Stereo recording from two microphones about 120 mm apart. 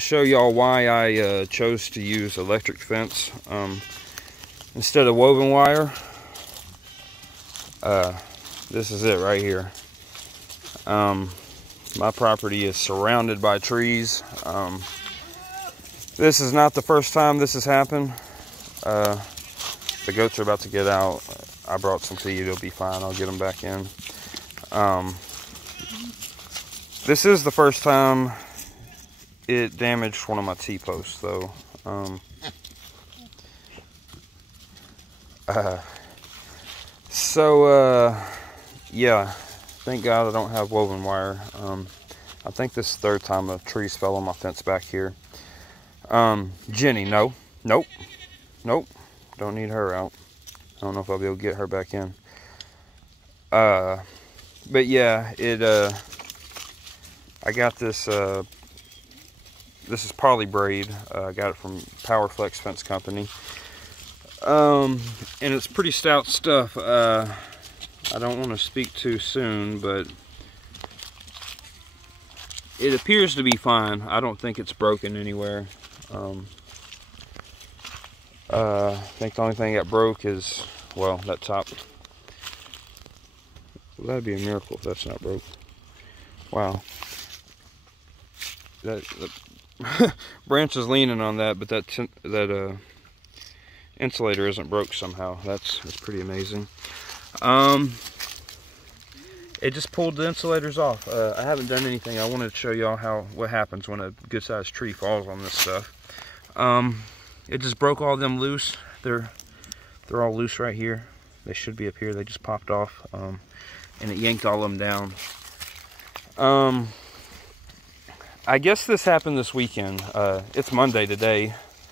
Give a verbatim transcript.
Show y'all why I uh, chose to use electric fence um, instead of woven wire. Uh, this is it right here. Um, my property is surrounded by trees. Um, this is not the first time this has happened. Uh, the goats are about to get out. I brought some feed, it'll be fine, I'll get them back in. Um, this is the first time it damaged one of my T-posts though. Um, uh, so, uh, yeah, thank God I don't have woven wire. Um, I think this is the third time the trees fell on my fence back here. Um, Jenny, no, nope, nope, don't need her out. I don't know if I'll be able to get her back in. Uh, but yeah, it, uh, I got this, uh, this is poly braid. Uh, I got it from PowerFlex Fence Company. Um, and it's pretty stout stuff. Uh, I don't want to speak too soon, but it appears to be fine. I don't think it's broken anywhere. Um, uh, I think the only thing that broke is, well, that top. Well, that'd be a miracle if that's not broke. Wow. That, that branch is leaning on that, but that that uh, insulator isn't broke somehow. That's that's pretty amazing. Um, it just pulled the insulators off. Uh, I haven't done anything. I wanted to show y'all how what happens when a good-sized tree falls on this stuff. Um, it just broke all of them loose. They're they're all loose right here. They should be up here. They just popped off, um, and it yanked all of them down. Um. I guess this happened this weekend. Uh, it's Monday today.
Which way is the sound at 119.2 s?
45° left (ahead or behind).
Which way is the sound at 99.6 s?
5° left (ahead or behind).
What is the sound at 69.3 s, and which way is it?
Speech, 15° left (ahead or behind).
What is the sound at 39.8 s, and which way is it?
Speech, 20° left (ahead or behind).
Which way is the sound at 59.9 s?
15° left (ahead or behind).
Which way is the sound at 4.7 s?
20° left (ahead or behind).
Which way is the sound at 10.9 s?
5° left (ahead or behind).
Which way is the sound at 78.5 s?
5° right (ahead or behind).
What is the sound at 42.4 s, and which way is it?
Speech, 15° left (ahead or behind).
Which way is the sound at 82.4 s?
10° left (ahead or behind).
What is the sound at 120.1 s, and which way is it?
Speech, 30° left (ahead or behind).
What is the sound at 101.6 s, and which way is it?
Speech, 20° left (ahead or behind).